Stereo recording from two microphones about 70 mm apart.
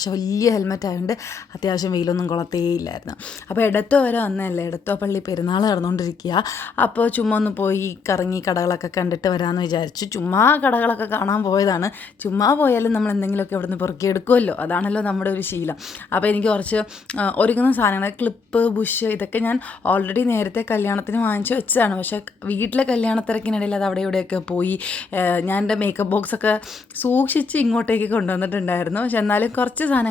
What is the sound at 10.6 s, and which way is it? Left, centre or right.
Speech, left.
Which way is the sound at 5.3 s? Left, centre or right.
Left.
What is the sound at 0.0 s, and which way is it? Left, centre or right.
A woman's voice, left.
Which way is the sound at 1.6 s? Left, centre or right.
Left.